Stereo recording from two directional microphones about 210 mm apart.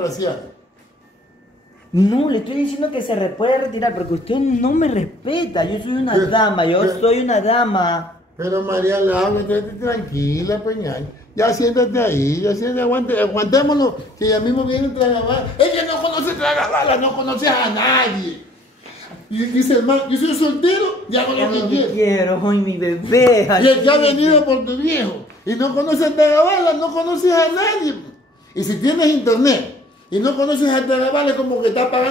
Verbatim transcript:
No, le estoy diciendo que se puede retirar porque usted no me respeta. Yo soy una pero, dama, yo pero, soy una dama. Pero María Laura, estate tranquila, Peñal. Ya siéntate ahí, ya siéntate, aguante, aguantémoslo. Si ya mismo viene Tragabala. Ella no conoce Tragabala, no conoce a nadie. Y dice el man, yo soy soltero y hago lo que quiero. quiero, hoy mi bebé. Y el que ha venido por tu viejo y no conoce a Tragabala, no conoces a nadie. Y si tienes internet y no conoces a Tragabala, es como que está pagando.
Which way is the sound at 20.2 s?
25° left (ahead or behind).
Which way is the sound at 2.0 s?
20° left (ahead or behind).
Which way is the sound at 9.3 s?
10° left (ahead or behind).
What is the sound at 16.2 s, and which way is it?
A man's voice, 5° left (ahead or behind).